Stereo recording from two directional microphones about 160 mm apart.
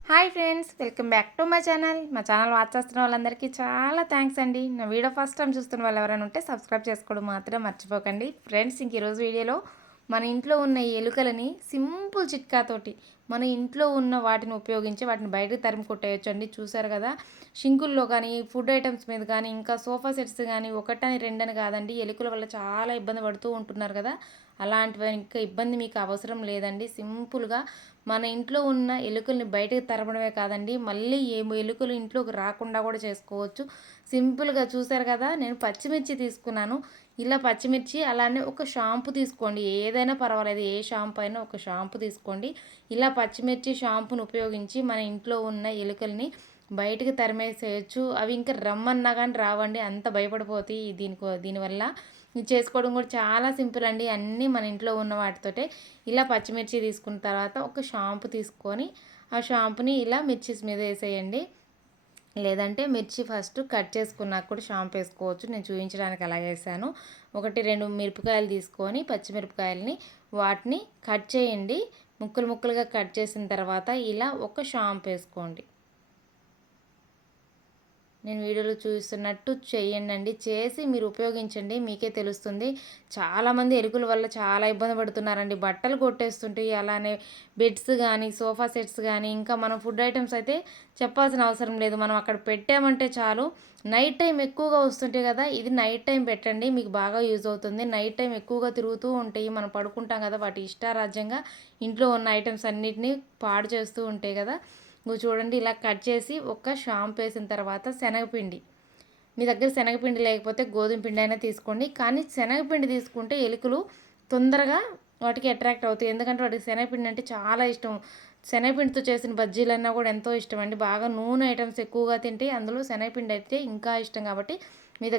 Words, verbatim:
Hi friends, welcome back to my channel. మా channel watch చేస్తున్న వాళ్ళందరికీ చాలా థ్యాంక్స్ అండి. నా వీడియో ఫస్ట్ టైం చూస్తున్న వాళ్ళు ఎవరైనా ఉంటే సబ్స్క్రైబ్ చేసుకోవడం మాత్రం మర్చిపోకండి. ఫ్రెండ్స్, ఇంక ఈరోజు వీడియోలో మన ఇంట్లో ఉన్న ఎలుకలని సింపుల్ చిట్కాతోటి మన ఇంట్లో ఉన్న వాటిని ఉపయోగించి వాటిని బయటకు తరిమి కొట్టేయచ్చు అండి. చూసారు కదా, షింకుల్లో కానీ ఫుడ్ ఐటమ్స్ మీద కానీ ఇంకా సోఫా సెట్స్ కానీ ఒకటని రెండని కాదండి, ఎలుకల వల్ల చాలా ఇబ్బంది పడుతూ ఉంటున్నారు కదా. అలాంటివి ఇంకా ఇబ్బంది మీకు అవసరం లేదండి. సింపుల్గా మన ఇంట్లో ఉన్న ఎలుకల్ని బయటకు తరమడమే కాదండి, మళ్ళీ ఏ ఎలుకలు ఇంట్లోకి రాకుండా కూడా చేసుకోవచ్చు. సింపుల్గా చూసారు కదా, నేను పచ్చిమిర్చి తీసుకున్నాను. ఇలా పచ్చిమిర్చి అలానే ఒక షాంపూ తీసుకోండి, ఏదైనా పర్వాలేదు, ఏ షాంపూ అయినా ఒక షాంపూ తీసుకోండి. ఇలా పచ్చిమిర్చి షాంపూని ఉపయోగించి మన ఇంట్లో ఉన్న ఎలుకల్ని బయటకు తరిమేసేయచ్చు. అవి ఇంకా రమ్మన్నా కానీ రావండి, అంత భయపడిపోతాయి. దీనికి దీనివల్ల చేసుకోవడం కూడా చాలా సింపుల్ అండి. అన్నీ మన ఇంట్లో ఉన్న వాటితోటే. ఇలా పచ్చిమిర్చి తీసుకున్న తర్వాత ఒక షాంపూ తీసుకొని ఆ షాంపూని ఇలా మిర్చీస్ మీద వేసేయండి. లేదంటే మిర్చి ఫస్ట్ కట్ చేసుకున్నాక కూడా షాంపూ వేసుకోవచ్చు. నేను చూపించడానికి అలా వేసాను. ఒకటి రెండు మిరపకాయలు తీసుకొని పచ్చిమిరపకాయలని వాటిని కట్ చేయండి. ముక్కలు ముక్కలుగా కట్ చేసిన తర్వాత ఇలా ఒక షాంపూ వేసుకోండి. నేను వీడియోలో చూస్తున్నట్టు చేయండి అండి, చేసి మీరు ఉపయోగించండి, మీకే తెలుస్తుంది. చాలామంది ఎలుకల వల్ల చాలా ఇబ్బంది పడుతున్నారండి. బట్టలు కొట్టేస్తుంటాయి, అలానే బెడ్స్ కానీ సోఫా సెట్స్ కానీ ఇంకా మనం ఫుడ్ ఐటమ్స్ అయితే చెప్పాల్సిన అవసరం లేదు. మనం అక్కడ పెట్టామంటే చాలు. నైట్ టైం ఎక్కువగా వస్తుంటాయి కదా, ఇది నైట్ టైం పెట్టండి, మీకు బాగా యూజ్ అవుతుంది. నైట్ టైం ఎక్కువగా తిరుగుతూ ఉంటాయి, మనం పడుకుంటాం కదా, వాటి ఇష్టారాజ్యంగా ఇంట్లో ఉన్న ఐటమ్స్ అన్నిటినీ పాడు చేస్తూ ఉంటాయి కదా. నువ్వు చూడండి, ఇలా కట్ చేసి ఒక షాంపూ వేసిన తర్వాత శనగపిండి, మీ దగ్గర శనగపిండి లేకపోతే గోధుమ పిండి అయినా తీసుకోండి. కానీ శనగపిండి తీసుకుంటే ఎలుకలు తొందరగా వాటికి అట్రాక్ట్ అవుతాయి, ఎందుకంటే వాటికి శనగపిండి అంటే చాలా ఇష్టం. శనగపిండితో చేసిన బజ్జీలన్నా కూడా ఎంతో ఇష్టం అండి. బాగా నూనె ఐటమ్స్ ఎక్కువగా తింటే అందులో శనగపిండి అయితే ఇంకా ఇష్టం. కాబట్టి మీ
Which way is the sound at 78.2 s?
25° right (ahead or behind).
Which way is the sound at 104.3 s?
25° right (ahead or behind).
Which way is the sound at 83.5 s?
25° right (ahead or behind).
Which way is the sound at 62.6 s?
25° right (ahead or behind).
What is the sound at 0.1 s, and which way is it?
A woman's voice, 20° right (ahead or behind).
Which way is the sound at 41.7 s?
30° right (ahead or behind).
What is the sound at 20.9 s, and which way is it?
Speech, 30° right (ahead or behind).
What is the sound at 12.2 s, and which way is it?
A woman's voice, 25° right (ahead or behind).